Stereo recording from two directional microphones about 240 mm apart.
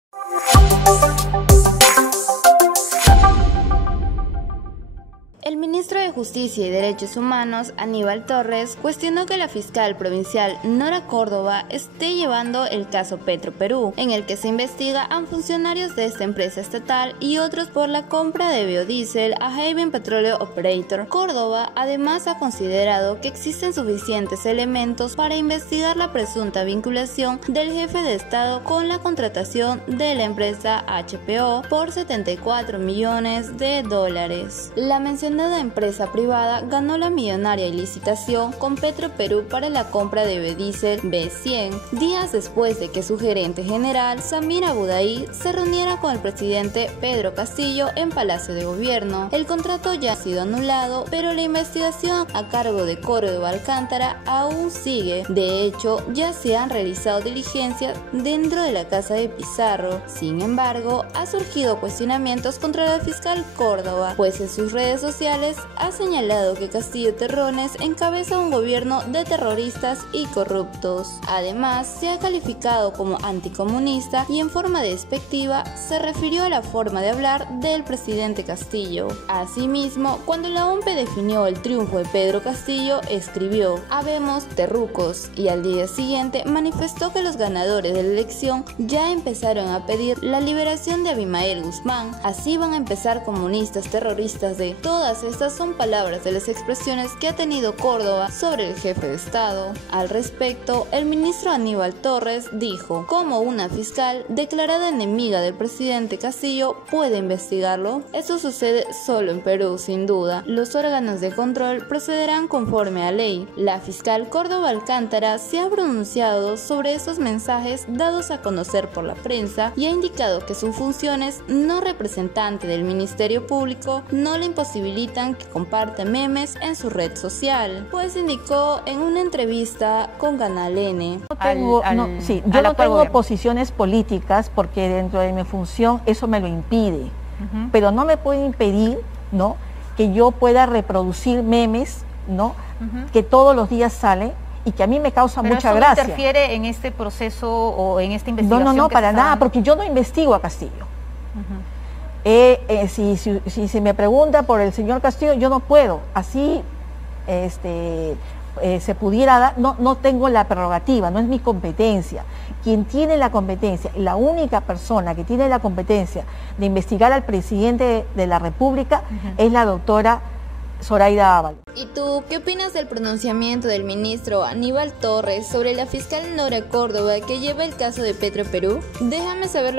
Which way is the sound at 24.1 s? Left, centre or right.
Right.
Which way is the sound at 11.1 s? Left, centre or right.
Right.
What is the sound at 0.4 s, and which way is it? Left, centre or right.
Music, centre.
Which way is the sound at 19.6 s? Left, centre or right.
Right.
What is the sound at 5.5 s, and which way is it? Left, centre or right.
A woman's voice, right.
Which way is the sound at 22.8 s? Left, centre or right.
Right.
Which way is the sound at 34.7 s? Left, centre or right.
Right.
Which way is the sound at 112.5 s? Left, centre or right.
Right.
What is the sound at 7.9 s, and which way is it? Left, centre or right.
A woman's voice, right.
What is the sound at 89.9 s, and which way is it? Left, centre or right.
Speech, right.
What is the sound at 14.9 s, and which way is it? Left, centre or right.
A woman's voice, right.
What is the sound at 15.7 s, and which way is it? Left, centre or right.
A woman's voice, right.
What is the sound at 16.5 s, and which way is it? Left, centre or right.
A woman's voice, right.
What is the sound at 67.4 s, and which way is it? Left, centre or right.
Speech, right.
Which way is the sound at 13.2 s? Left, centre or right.
Right.